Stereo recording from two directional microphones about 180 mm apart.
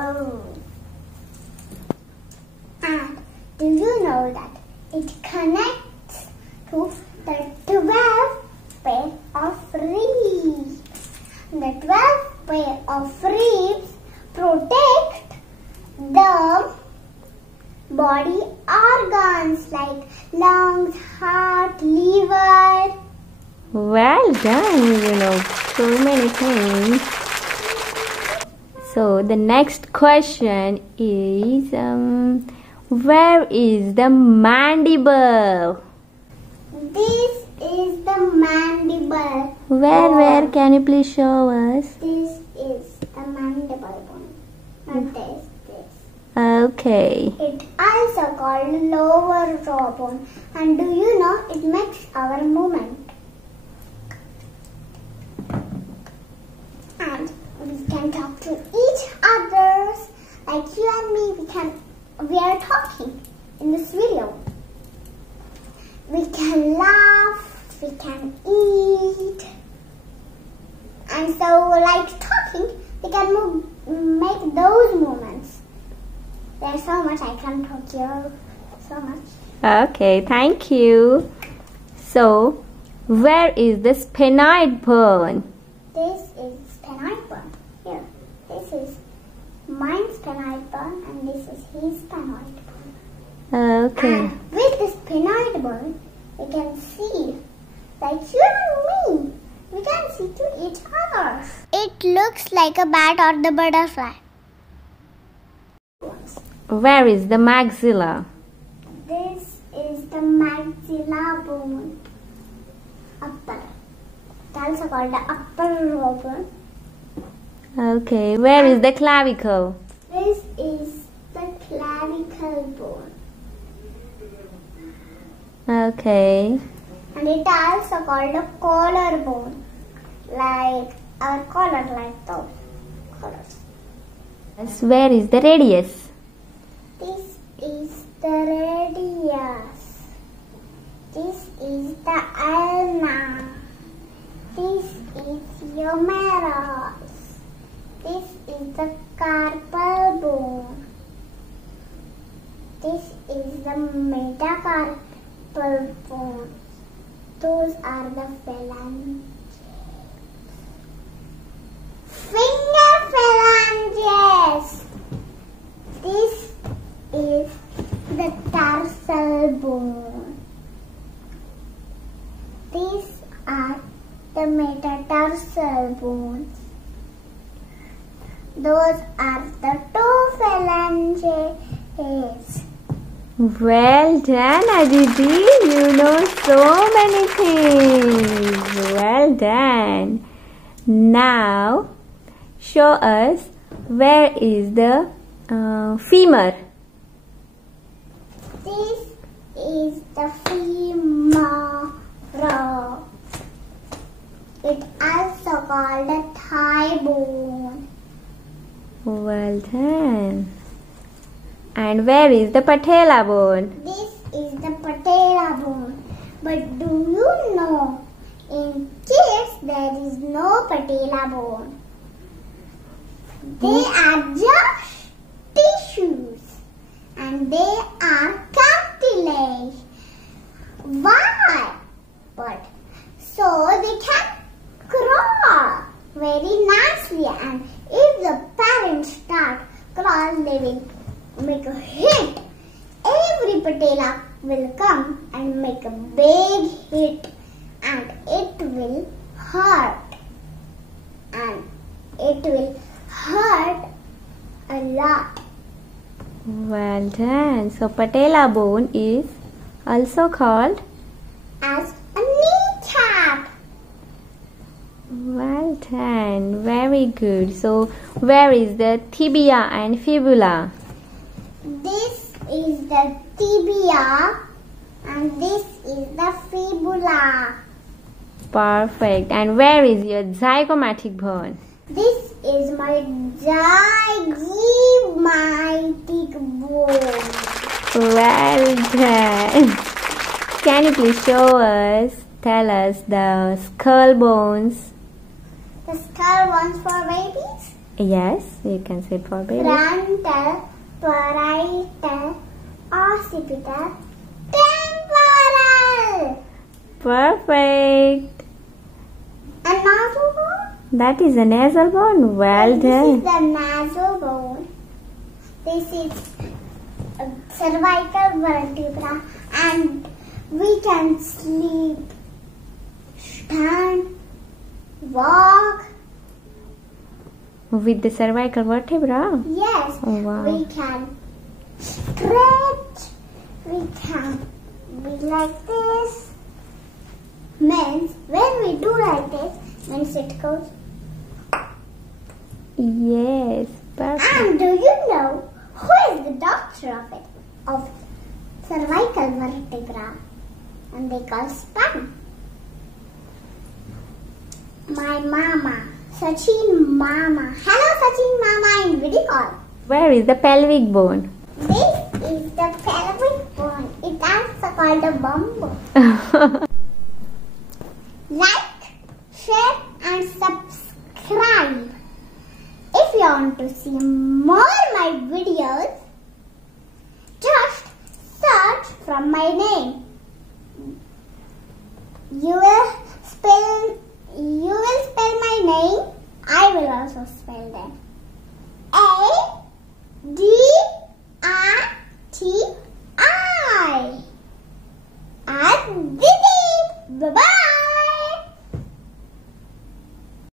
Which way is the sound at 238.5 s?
15° right (ahead or behind).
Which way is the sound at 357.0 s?
20° right (ahead or behind).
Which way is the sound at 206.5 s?
15° right (ahead or behind).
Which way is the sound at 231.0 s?
20° right (ahead or behind).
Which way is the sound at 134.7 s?
5° left (ahead or behind).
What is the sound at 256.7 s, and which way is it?
A woman's voice, 5° right (ahead or behind).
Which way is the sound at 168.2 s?
10° right (ahead or behind).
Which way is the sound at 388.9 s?
25° right (ahead or behind).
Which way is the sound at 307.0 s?
10° left (ahead or behind).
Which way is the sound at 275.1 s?
15° right (ahead or behind).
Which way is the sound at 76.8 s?
15° right (ahead or behind).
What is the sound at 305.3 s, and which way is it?
Cat, 15° right (ahead or behind).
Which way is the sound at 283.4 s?
15° right (ahead or behind).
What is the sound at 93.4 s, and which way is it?
Child singing, 10° right (ahead or behind).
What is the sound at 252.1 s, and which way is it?
A child's voice, 15° right (ahead or behind).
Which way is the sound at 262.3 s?
20° right (ahead or behind).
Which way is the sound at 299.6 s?
15° right (ahead or behind).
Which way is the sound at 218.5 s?
15° right (ahead or behind).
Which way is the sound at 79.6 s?
Centre (ahead or behind).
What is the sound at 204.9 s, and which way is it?
A child's voice, 20° right (ahead or behind).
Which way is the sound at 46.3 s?
5° right (ahead or behind).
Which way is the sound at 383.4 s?
15° right (ahead or behind).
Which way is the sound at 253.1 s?
20° right (ahead or behind).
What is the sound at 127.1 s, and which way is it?
A child's voice, 15° right (ahead or behind).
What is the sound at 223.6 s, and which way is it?
A child's voice, 20° right (ahead or behind).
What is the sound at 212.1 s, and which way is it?
A woman's voice, 5° right (ahead or behind).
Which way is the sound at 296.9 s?
15° right (ahead or behind).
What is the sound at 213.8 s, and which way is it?
Child singing, 20° right (ahead or behind).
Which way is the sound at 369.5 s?
20° right (ahead or behind).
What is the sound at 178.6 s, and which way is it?
A child's voice, 15° right (ahead or behind).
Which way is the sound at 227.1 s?
20° right (ahead or behind).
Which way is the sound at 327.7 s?
5° left (ahead or behind).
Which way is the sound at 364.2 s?
15° right (ahead or behind).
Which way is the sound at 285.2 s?
15° right (ahead or behind).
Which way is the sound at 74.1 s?
15° right (ahead or behind).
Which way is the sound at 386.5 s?
20° right (ahead or behind).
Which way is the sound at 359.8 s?
10° left (ahead or behind).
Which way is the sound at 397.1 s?
25° right (ahead or behind).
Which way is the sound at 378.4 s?
20° right (ahead or behind).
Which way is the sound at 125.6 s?
5° right (ahead or behind).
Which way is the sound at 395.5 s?
20° right (ahead or behind).